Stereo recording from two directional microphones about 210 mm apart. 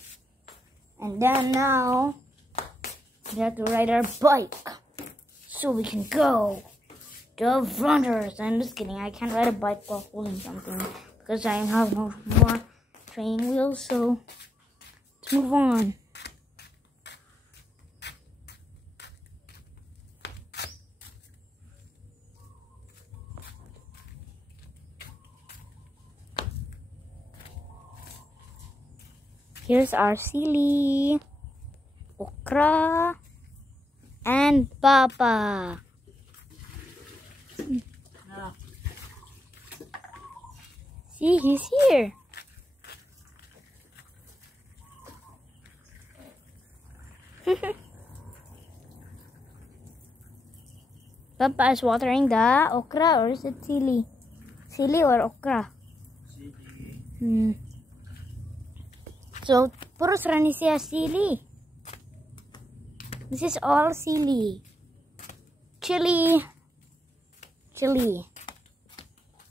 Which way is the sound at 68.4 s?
25° left (ahead or behind).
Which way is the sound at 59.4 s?
15° right (ahead or behind).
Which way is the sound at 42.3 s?
50° left (ahead or behind).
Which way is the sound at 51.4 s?
5° right (ahead or behind).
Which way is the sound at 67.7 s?
15° right (ahead or behind).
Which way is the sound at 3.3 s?
5° right (ahead or behind).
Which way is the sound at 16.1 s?
55° left (ahead or behind).